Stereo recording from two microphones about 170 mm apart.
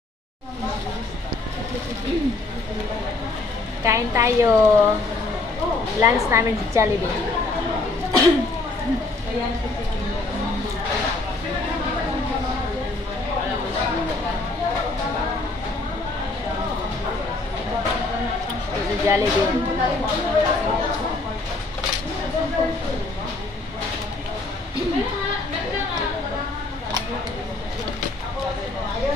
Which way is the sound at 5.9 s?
15° right (ahead or behind).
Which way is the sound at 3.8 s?
15° right (ahead or behind).